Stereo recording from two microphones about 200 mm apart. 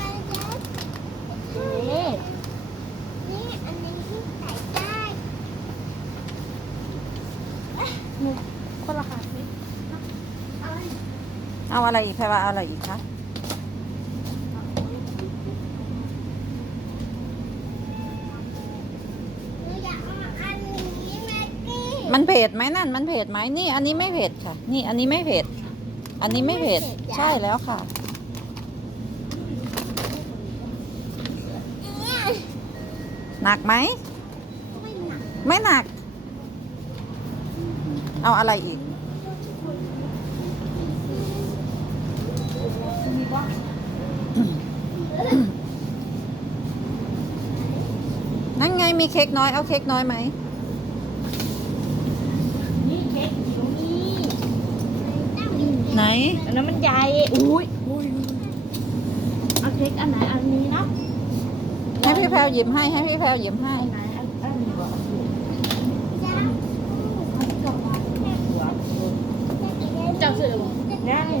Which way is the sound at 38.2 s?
15° left (ahead or behind).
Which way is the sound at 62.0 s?
15° left (ahead or behind).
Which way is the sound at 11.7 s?
15° left (ahead or behind).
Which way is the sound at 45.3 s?
20° left (ahead or behind).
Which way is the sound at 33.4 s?
10° left (ahead or behind).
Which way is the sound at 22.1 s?
15° left (ahead or behind).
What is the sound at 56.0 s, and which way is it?
A woman's voice, 30° left (ahead or behind).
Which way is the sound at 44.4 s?
15° left (ahead or behind).